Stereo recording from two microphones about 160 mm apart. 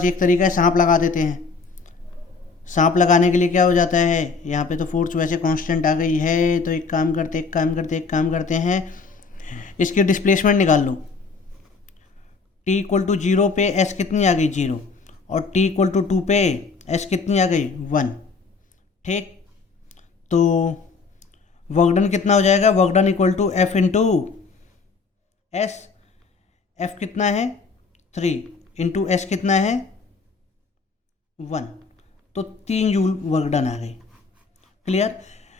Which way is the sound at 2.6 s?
50° left (ahead or behind).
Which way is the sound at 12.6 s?
45° left (ahead or behind).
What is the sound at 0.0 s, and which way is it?
A man's voice, 55° left (ahead or behind).